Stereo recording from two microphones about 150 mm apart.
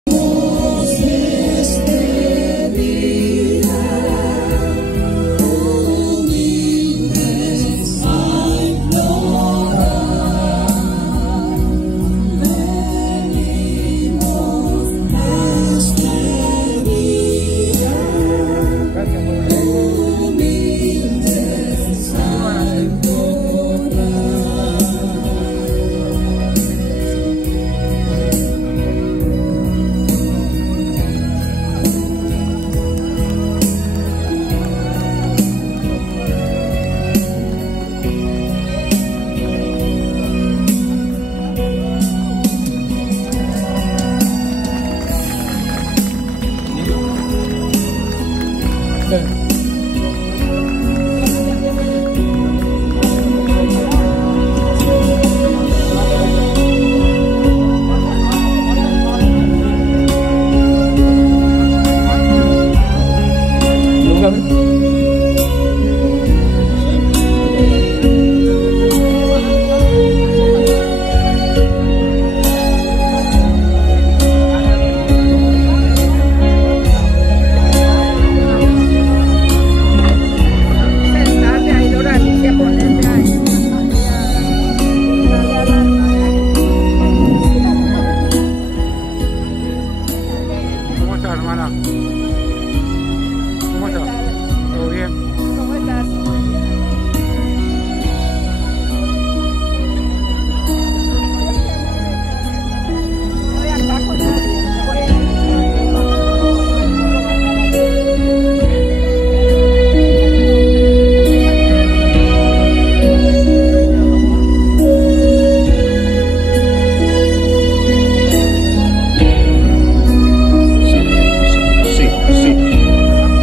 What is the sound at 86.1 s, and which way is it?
Music, centre (ahead or behind).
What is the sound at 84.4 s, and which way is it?
Music, centre (ahead or behind).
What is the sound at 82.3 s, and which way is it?
Music, 5° left (ahead or behind).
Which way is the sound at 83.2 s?
35° right (ahead or behind).